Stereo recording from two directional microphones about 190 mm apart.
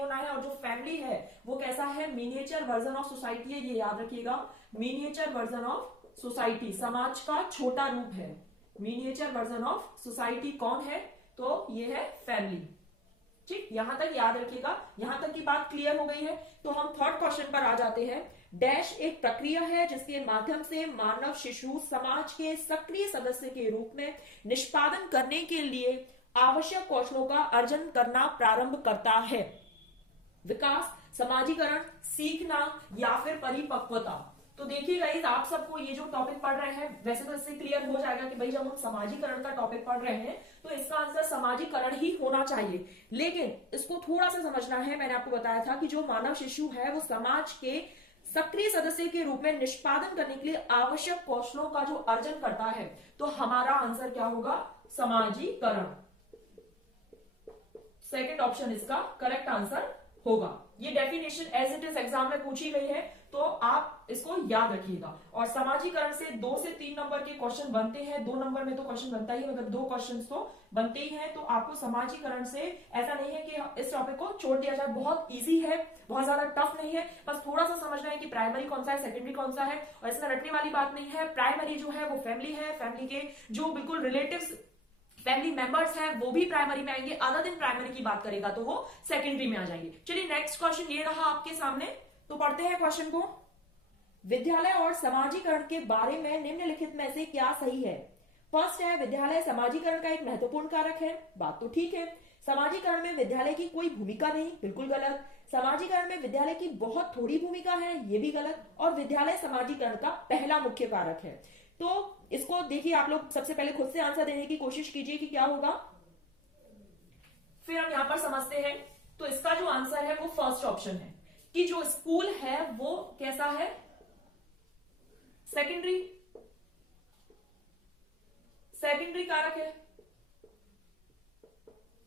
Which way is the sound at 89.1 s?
5° left (ahead or behind).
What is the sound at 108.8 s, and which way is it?
A woman's voice, 40° left (ahead or behind).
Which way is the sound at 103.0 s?
40° left (ahead or behind).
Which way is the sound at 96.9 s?
45° left (ahead or behind).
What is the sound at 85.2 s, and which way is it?
A woman's voice, 5° left (ahead or behind).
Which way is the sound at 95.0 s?
45° left (ahead or behind).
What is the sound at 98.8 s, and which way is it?
A woman's voice, 45° left (ahead or behind).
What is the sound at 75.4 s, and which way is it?
A woman's voice, 10° left (ahead or behind).